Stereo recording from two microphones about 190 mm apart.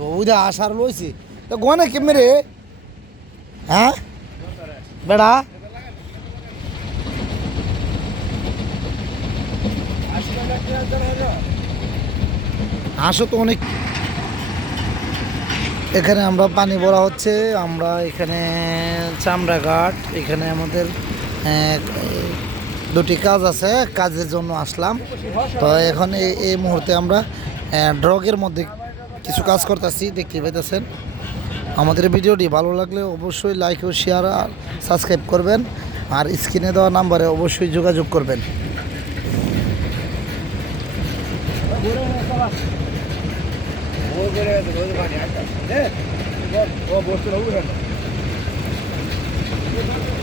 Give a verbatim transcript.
ওইটা আসার লইছি তো গনে কেমনে রে হ্যাঁ বেড়া হাঁসও তো অনেক। এখানে আমরা পানি ভরা হচ্ছে, আমরা এখানে চামড়াঘাট, এখানে আমাদের দুটি কাজ আছে, কাজের জন্য আসলাম। তো এখন এই মুহূর্তে আমরা ড্রগের মধ্যে কিছু কাজ করতেছি, দেখতে পাইতেছেন। আমাদের ভিডিওটি ভালো লাগলে অবশ্যই লাইক ও শেয়ার আর সাবস্ক্রাইব করবেন, আর স্ক্রিনে দেওয়া নাম্বারে অবশ্যই যোগাযোগ করবেন।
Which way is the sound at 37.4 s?
10° right (ahead or behind).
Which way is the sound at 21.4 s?
30° right (ahead or behind).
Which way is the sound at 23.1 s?
30° right (ahead or behind).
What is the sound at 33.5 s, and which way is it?
Speech, 30° right (ahead or behind).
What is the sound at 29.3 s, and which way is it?
Speech, 45° right (ahead or behind).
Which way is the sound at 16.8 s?
15° right (ahead or behind).